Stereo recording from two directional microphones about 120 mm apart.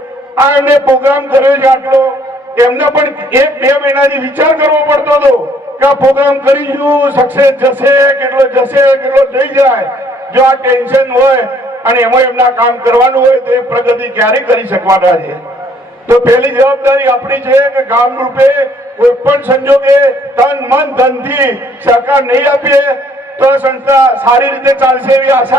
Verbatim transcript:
આ એમને પ્રોગ્રામ કર્યો છે આટલો, એમને પણ એક બે મહિનાથી વિચાર કરવો પડતો હતો કે આ પ્રોગ્રામ કરીશું, સક્સેસ જશે કેટલો જશે કેટલો જઈ જાય. જો આ ટેન્શન હોય અને એમાં એમના કામ કરવાનું હોય તો એ પ્રગતિ ક્યારે કરી શકવાના છે. તો પહેલી જવાબદારી આપણી છે કે ગામ રૂપે કોઈ પણ સંજોગે તન મન ધનથી સહકાર નહીં આપીએ તો સંસ્થા સારી રીતે ચાલશે એવી આશા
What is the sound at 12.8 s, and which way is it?
A man's voice, 20° right (ahead or behind).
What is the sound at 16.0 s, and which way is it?
A man's voice, 20° right (ahead or behind).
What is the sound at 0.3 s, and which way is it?
A man's voice, 20° right (ahead or behind).